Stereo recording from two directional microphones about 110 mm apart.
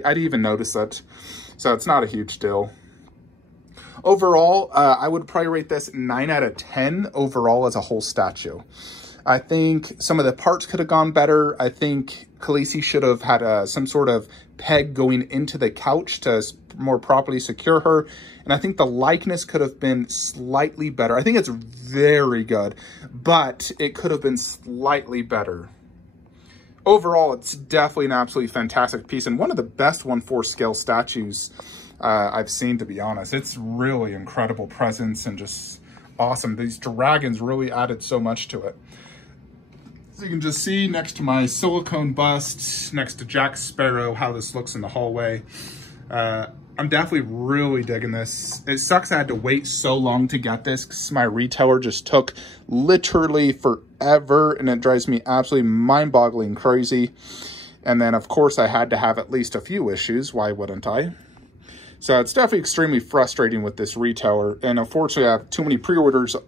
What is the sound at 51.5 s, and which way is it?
Speech, 70° right (ahead or behind).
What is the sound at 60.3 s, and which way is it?
Speech, 50° right (ahead or behind).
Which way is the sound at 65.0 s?
65° right (ahead or behind).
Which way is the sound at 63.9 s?
70° right (ahead or behind).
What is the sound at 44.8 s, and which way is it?
Speech, 15° right (ahead or behind).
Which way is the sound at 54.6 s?
65° right (ahead or behind).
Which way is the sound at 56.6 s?
45° right (ahead or behind).